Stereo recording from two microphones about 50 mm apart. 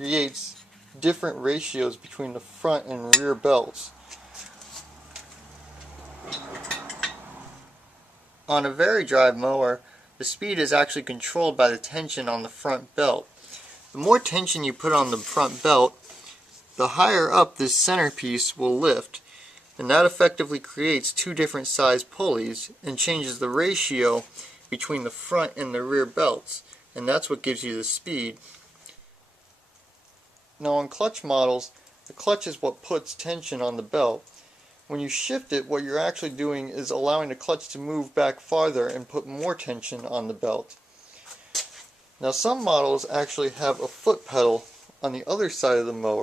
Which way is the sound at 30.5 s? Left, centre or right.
Centre.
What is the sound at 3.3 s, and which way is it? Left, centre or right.
Cutlery, centre.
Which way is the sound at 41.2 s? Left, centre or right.
Centre.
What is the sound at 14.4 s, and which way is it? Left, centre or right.
Speech, centre.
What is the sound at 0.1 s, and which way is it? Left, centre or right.
Speech, centre.